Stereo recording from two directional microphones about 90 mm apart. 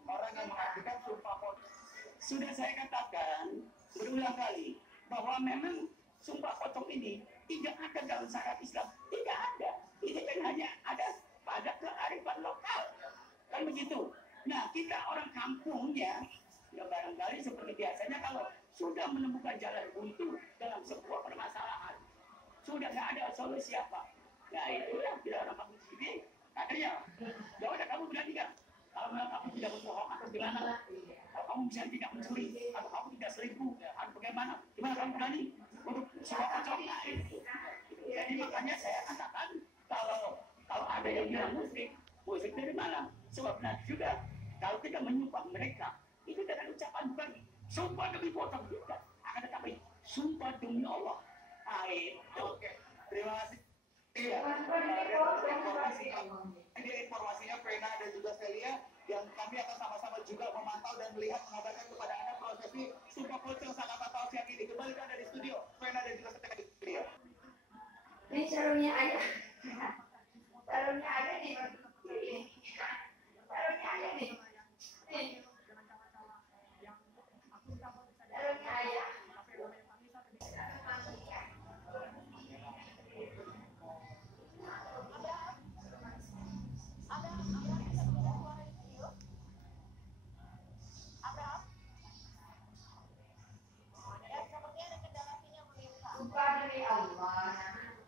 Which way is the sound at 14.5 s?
20° left (ahead or behind).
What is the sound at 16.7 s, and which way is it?
Speech, 15° left (ahead or behind).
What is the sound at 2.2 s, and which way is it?
Music, 15° left (ahead or behind).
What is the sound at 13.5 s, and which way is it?
A man's voice, 15° left (ahead or behind).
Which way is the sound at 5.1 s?
15° left (ahead or behind).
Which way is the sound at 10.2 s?
15° left (ahead or behind).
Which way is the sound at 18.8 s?
15° left (ahead or behind).